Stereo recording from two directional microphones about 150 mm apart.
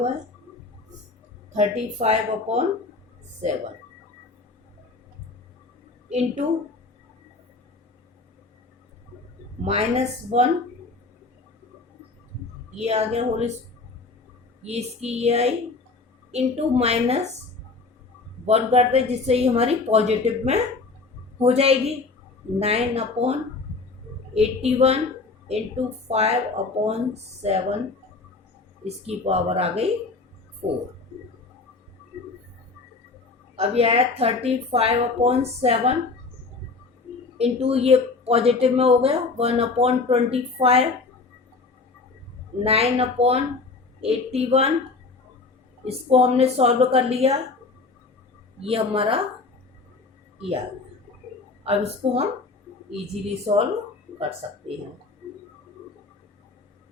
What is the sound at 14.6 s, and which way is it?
Speech, 45° right (ahead or behind).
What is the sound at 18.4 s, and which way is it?
Speech, 45° right (ahead or behind).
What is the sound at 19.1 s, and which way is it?
Speech, 45° right (ahead or behind).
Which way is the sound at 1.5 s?
50° right (ahead or behind).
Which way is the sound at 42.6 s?
40° right (ahead or behind).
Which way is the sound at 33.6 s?
40° right (ahead or behind).